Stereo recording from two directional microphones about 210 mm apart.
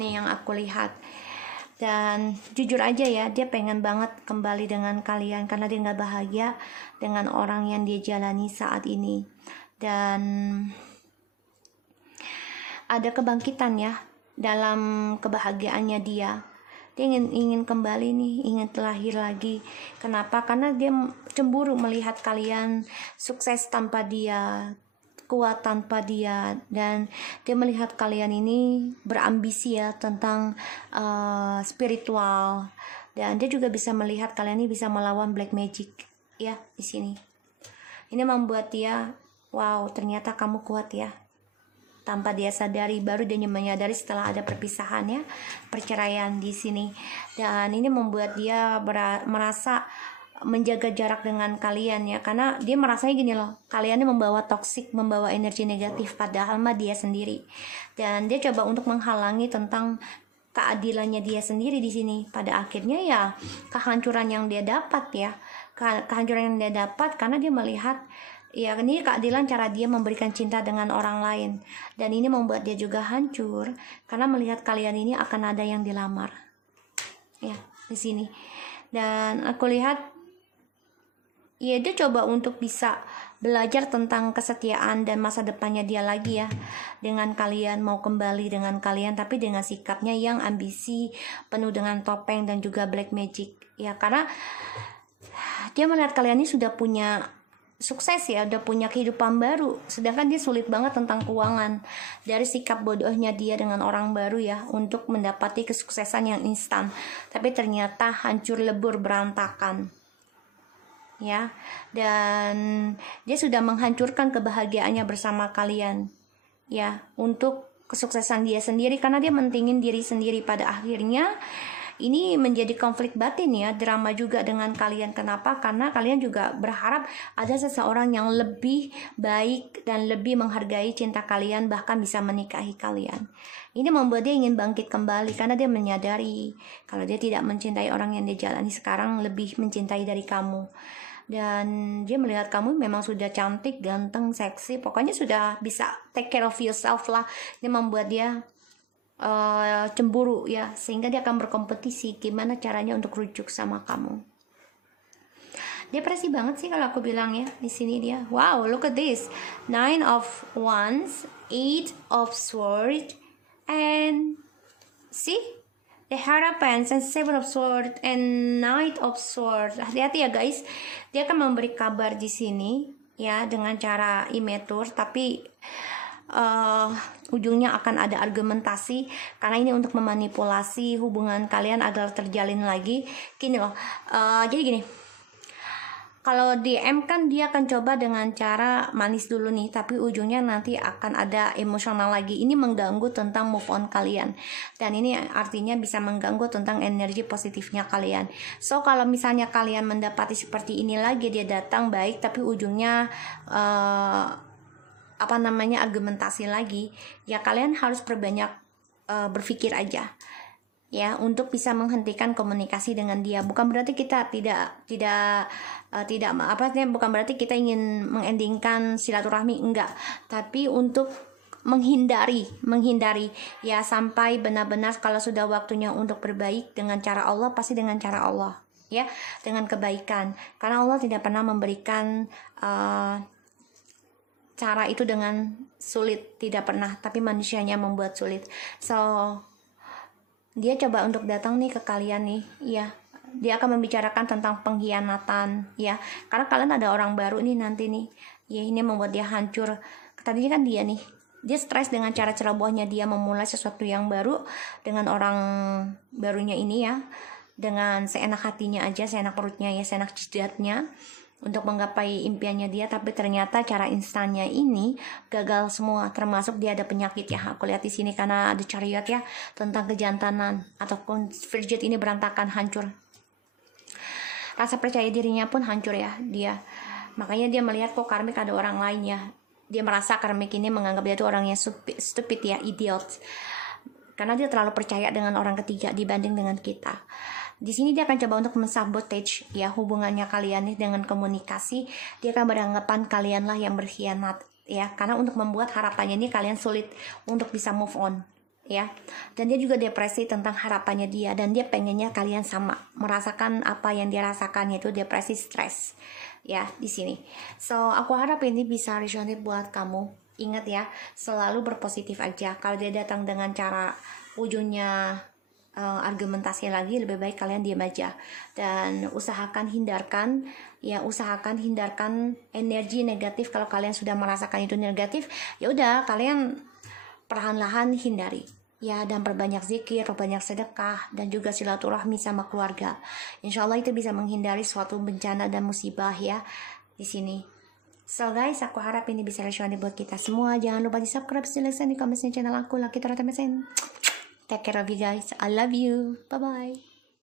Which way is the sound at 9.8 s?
40° right (ahead or behind).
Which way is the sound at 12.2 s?
40° right (ahead or behind).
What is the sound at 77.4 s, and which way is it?
A woman's voice, 40° right (ahead or behind).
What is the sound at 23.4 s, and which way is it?
A woman's voice, 45° right (ahead or behind).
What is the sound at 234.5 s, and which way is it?
A woman's voice, 45° right (ahead or behind).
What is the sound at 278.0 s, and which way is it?
A woman's voice, 45° right (ahead or behind).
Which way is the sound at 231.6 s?
45° right (ahead or behind).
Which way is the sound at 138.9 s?
40° right (ahead or behind).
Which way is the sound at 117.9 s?
45° right (ahead or behind).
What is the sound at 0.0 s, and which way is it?
Speech, 50° right (ahead or behind).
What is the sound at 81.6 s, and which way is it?
A woman's voice, 40° right (ahead or behind).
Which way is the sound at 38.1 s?
40° right (ahead or behind).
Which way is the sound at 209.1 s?
50° right (ahead or behind).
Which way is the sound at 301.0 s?
45° right (ahead or behind).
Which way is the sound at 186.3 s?
45° right (ahead or behind).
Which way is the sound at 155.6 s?
40° right (ahead or behind).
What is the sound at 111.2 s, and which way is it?
Speech, 40° right (ahead or behind).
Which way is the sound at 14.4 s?
40° right (ahead or behind).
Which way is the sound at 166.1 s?
35° right (ahead or behind).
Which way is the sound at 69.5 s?
40° right (ahead or behind).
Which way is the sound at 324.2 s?
45° right (ahead or behind).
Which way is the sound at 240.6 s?
45° right (ahead or behind).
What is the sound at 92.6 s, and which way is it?
Speech, 45° right (ahead or behind).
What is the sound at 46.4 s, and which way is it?
A woman's voice, 40° right (ahead or behind).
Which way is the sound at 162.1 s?
40° right (ahead or behind).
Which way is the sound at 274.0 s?
45° right (ahead or behind).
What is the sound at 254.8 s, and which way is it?
A woman's voice, 50° right (ahead or behind).